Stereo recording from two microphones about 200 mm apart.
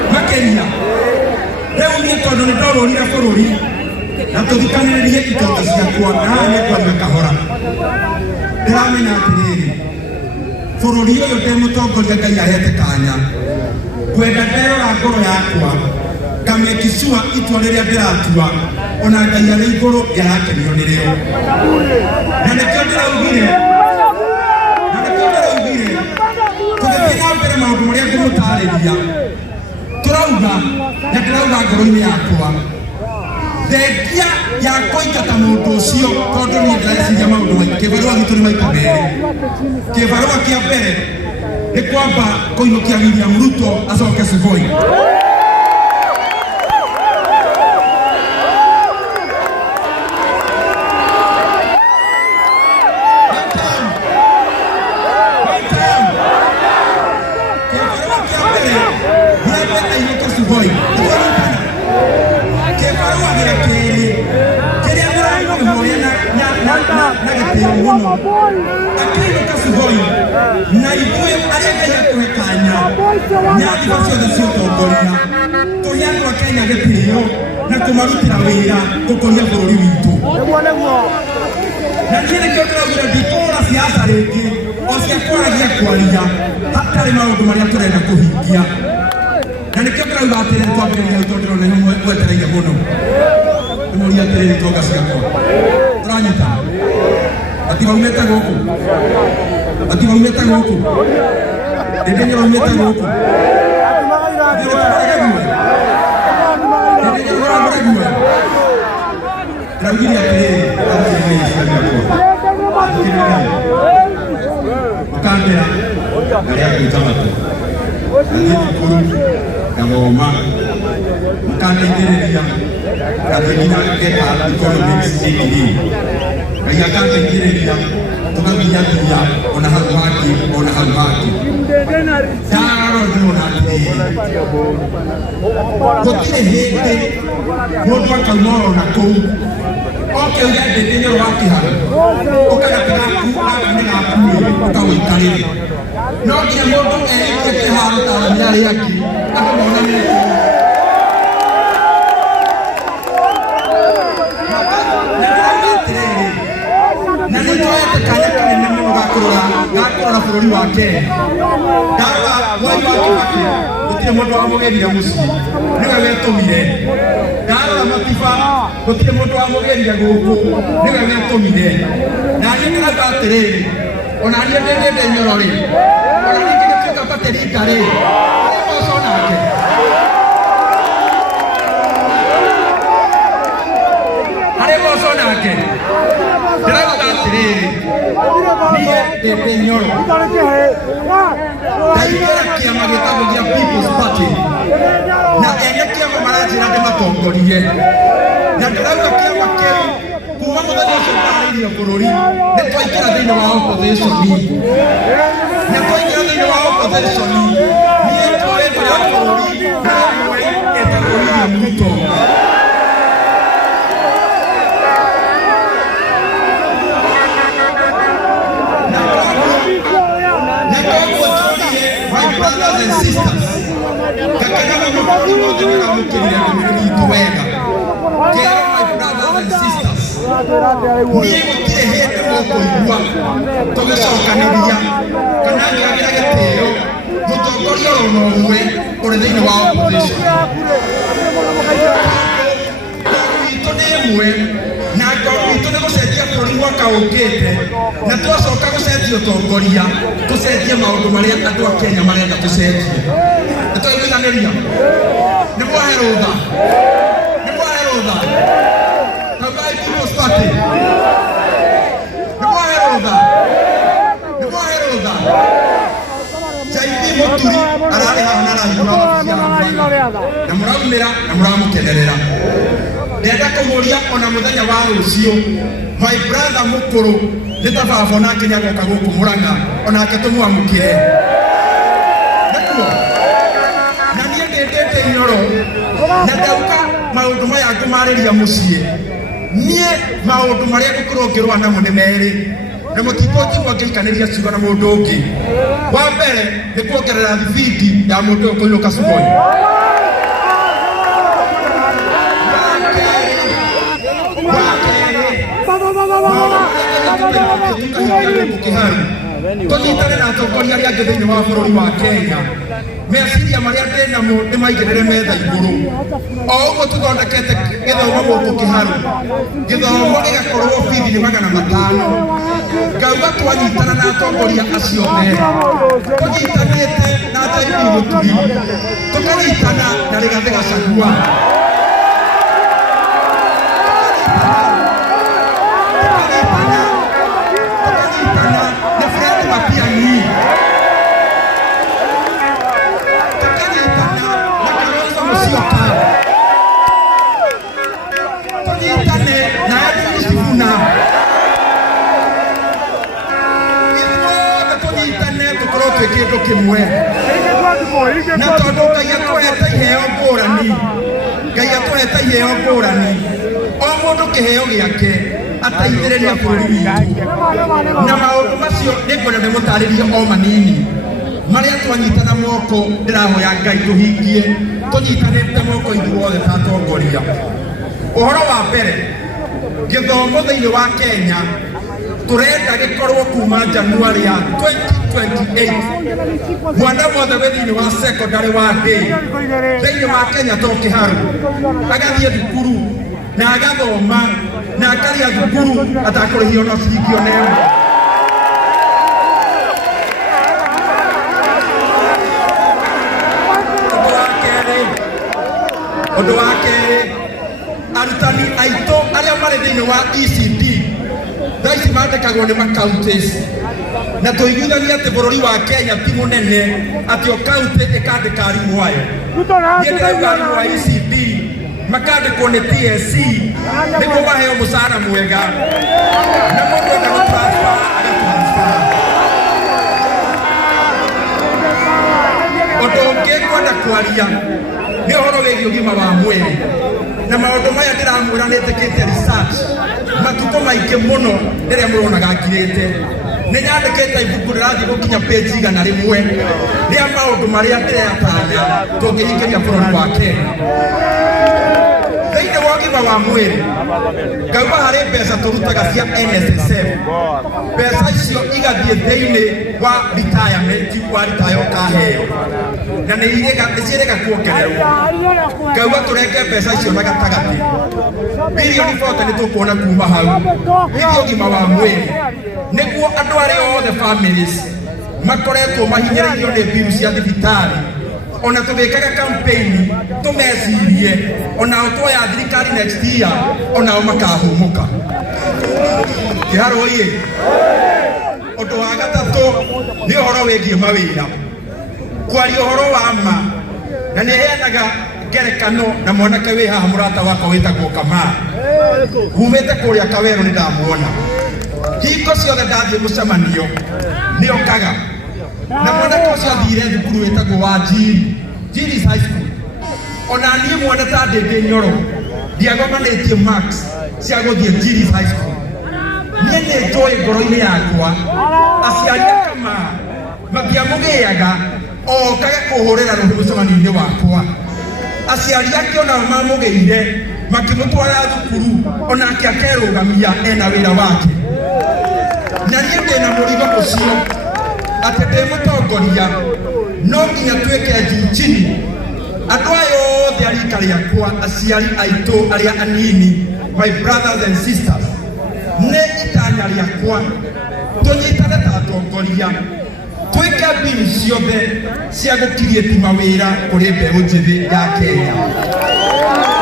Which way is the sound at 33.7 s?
15° right (ahead or behind).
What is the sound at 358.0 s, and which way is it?
A man's voice, 5° left (ahead or behind).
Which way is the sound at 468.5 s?
15° right (ahead or behind).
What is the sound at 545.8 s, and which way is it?
A man's voice, 15° right (ahead or behind).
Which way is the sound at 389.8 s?
15° right (ahead or behind).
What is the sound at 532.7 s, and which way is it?
A man's voice, 15° right (ahead or behind).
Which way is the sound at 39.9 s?
15° right (ahead or behind).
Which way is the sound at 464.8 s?
25° left (ahead or behind).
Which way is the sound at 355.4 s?
15° right (ahead or behind).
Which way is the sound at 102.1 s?
15° right (ahead or behind).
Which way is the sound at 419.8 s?
15° right (ahead or behind).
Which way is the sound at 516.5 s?
15° right (ahead or behind).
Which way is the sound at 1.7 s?
10° right (ahead or behind).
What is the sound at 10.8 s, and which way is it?
A man's voice, 15° right (ahead or behind).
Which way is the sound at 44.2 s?
15° right (ahead or behind).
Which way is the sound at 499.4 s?
15° right (ahead or behind).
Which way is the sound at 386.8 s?
15° right (ahead or behind).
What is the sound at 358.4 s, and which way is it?
A man's voice, 15° right (ahead or behind).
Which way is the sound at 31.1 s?
15° right (ahead or behind).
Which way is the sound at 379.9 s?
15° right (ahead or behind).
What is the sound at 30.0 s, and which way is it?
Basketball bounce, 15° right (ahead or behind).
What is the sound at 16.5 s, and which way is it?
A man's voice, 15° right (ahead or behind).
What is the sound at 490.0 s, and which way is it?
A man's voice, 15° right (ahead or behind).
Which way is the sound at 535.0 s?
15° right (ahead or behind).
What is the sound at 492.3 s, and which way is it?
A man's voice, 15° right (ahead or behind).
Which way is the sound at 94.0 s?
15° right (ahead or behind).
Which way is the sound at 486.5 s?
15° right (ahead or behind).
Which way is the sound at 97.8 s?
15° right (ahead or behind).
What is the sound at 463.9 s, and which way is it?
A man's voice, 15° right (ahead or behind).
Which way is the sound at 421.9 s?
15° right (ahead or behind).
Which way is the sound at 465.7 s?
15° right (ahead or behind).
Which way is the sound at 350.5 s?
15° right (ahead or behind).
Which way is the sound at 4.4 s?
15° right (ahead or behind).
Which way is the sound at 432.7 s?
15° right (ahead or behind).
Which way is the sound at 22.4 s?
15° right (ahead or behind).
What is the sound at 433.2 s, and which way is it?
A man's voice, 15° right (ahead or behind).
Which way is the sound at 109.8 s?
15° right (ahead or behind).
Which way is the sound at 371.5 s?
20° right (ahead or behind).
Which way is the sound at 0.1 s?
15° right (ahead or behind).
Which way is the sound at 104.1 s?
20° right (ahead or behind).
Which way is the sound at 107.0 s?
15° right (ahead or behind).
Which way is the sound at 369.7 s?
15° right (ahead or behind).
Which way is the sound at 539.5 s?
15° right (ahead or behind).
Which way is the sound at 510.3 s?
15° right (ahead or behind).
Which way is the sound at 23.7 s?
5° left (ahead or behind).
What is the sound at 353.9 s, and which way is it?
Music, 15° right (ahead or behind).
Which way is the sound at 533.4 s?
20° right (ahead or behind).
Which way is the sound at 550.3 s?
15° right (ahead or behind).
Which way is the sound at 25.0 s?
15° right (ahead or behind).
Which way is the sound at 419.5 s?
5° left (ahead or behind).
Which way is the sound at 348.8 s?
15° right (ahead or behind).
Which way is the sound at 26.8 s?
15° right (ahead or behind).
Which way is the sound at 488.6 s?
15° right (ahead or behind).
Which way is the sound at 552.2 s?
15° right (ahead or behind).